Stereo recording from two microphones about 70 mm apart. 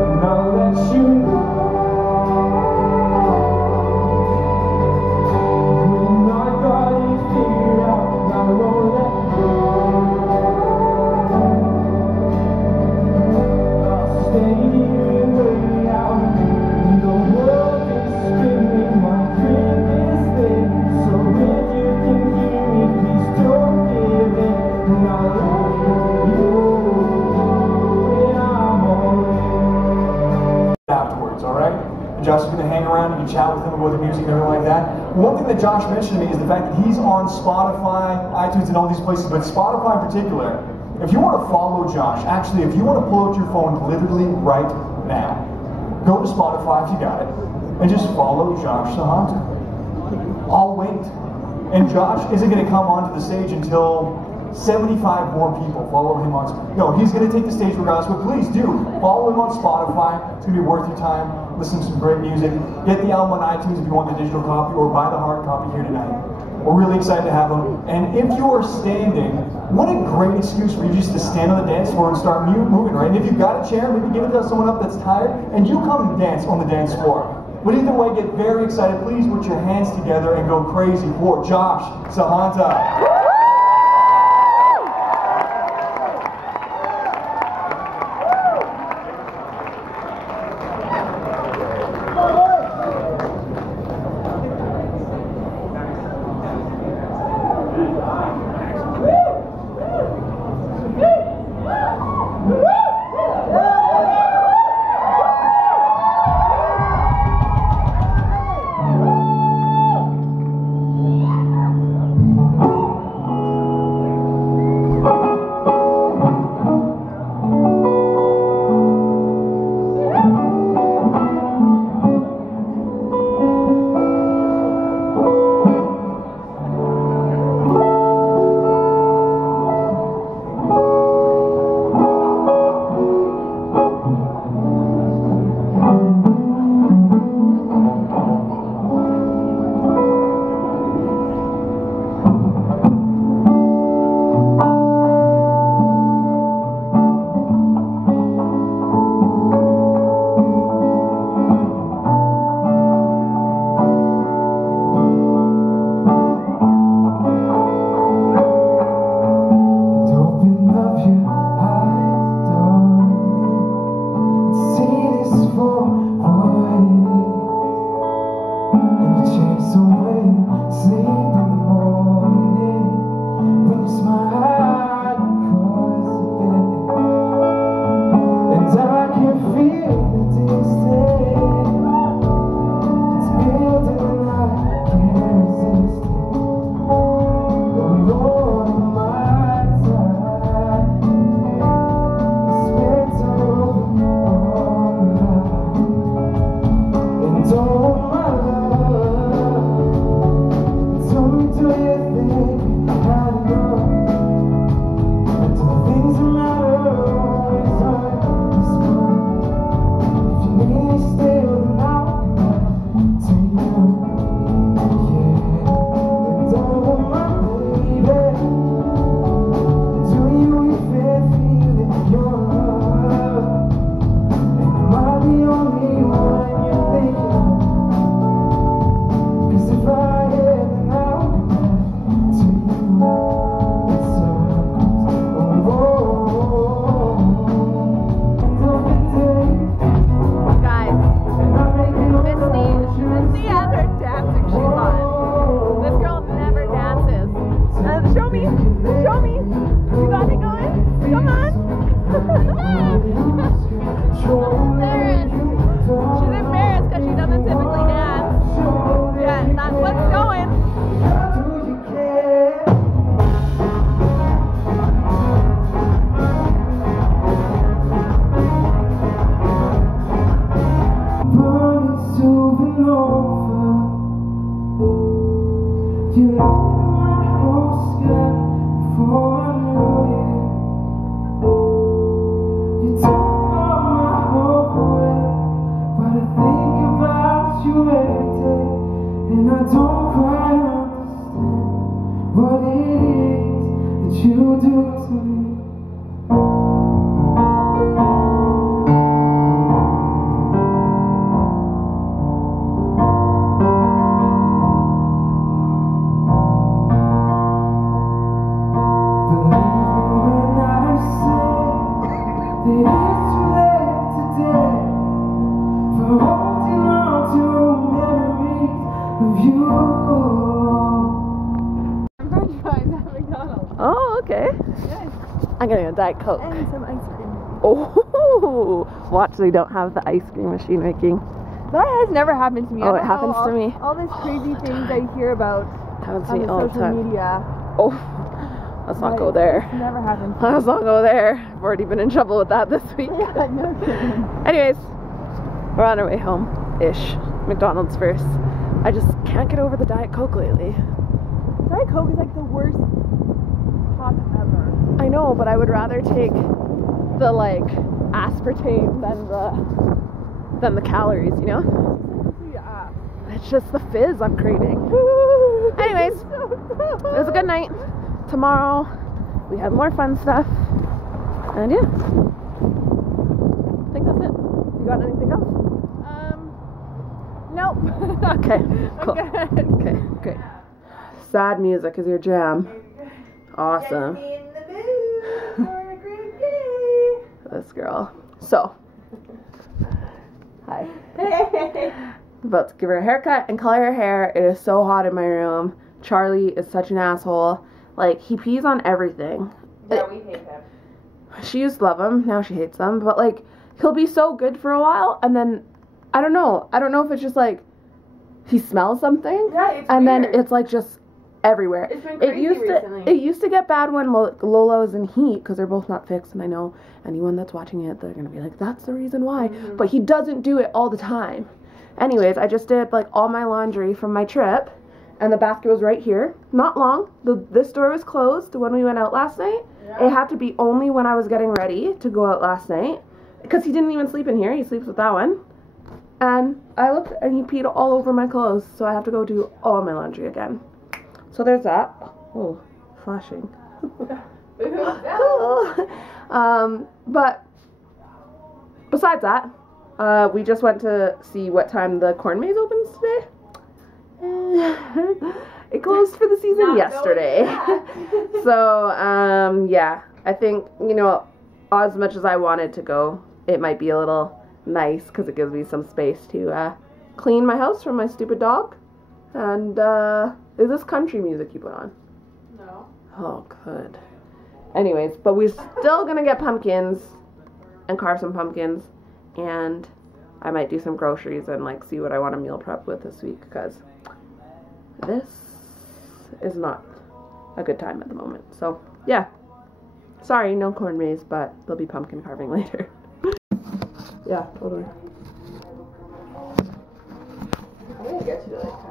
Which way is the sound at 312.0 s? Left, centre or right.
Right.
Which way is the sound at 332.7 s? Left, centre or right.
Centre.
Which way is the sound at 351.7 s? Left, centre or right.
Left.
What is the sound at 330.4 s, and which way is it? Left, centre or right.
Speech, centre.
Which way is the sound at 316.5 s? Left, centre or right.
Left.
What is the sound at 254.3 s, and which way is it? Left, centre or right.
Music, left.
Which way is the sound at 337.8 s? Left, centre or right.
Centre.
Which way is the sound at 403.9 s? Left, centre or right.
Centre.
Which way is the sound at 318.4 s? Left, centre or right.
Right.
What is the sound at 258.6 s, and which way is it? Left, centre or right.
Music, left.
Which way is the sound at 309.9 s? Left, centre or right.
Left.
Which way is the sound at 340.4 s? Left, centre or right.
Centre.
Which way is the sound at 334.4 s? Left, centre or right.
Centre.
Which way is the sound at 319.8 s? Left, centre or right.
Left.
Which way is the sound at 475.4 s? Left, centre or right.
Centre.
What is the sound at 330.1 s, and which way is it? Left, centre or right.
Speech, right.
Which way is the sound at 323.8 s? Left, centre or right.
Centre.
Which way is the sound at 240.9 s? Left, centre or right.
Left.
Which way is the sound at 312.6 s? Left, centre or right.
Right.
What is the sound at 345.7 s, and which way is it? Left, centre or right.
Speech, centre.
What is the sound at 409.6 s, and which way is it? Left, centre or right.
A woman's voice, left.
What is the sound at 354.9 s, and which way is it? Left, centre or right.
Speech, centre.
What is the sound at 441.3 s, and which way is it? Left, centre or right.
Speech, centre.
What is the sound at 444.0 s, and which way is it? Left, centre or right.
A woman's voice, right.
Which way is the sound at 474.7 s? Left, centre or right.
Left.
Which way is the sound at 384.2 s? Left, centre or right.
Right.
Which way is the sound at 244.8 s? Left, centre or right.
Left.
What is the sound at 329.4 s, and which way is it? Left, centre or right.
Speech, right.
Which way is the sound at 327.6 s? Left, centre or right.
Centre.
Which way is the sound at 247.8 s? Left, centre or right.
Right.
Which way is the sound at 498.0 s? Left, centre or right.
Left.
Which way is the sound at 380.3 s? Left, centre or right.
Centre.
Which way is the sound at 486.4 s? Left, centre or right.
Centre.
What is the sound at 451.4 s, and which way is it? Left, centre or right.
Speech, centre.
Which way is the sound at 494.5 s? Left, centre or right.
Left.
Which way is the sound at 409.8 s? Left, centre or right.
Centre.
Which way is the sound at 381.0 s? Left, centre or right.
Centre.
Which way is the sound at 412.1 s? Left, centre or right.
Left.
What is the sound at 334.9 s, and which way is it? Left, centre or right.
Speech, left.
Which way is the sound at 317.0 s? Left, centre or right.
Left.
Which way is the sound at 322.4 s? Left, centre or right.
Centre.